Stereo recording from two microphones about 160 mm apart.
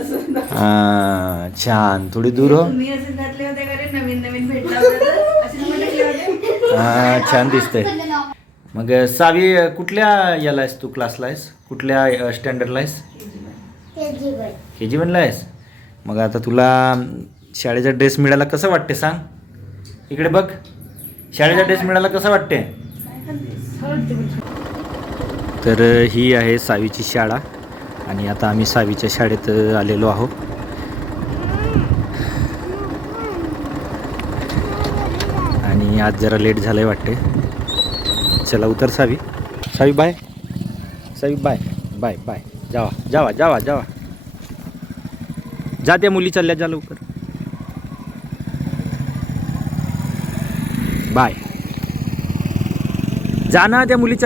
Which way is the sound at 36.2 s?
15° right (ahead or behind).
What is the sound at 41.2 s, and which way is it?
Speech, 5° right (ahead or behind).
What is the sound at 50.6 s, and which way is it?
Vehicle, 90° right.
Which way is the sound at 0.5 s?
15° right (ahead or behind).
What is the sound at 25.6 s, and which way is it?
Speech, 15° right (ahead or behind).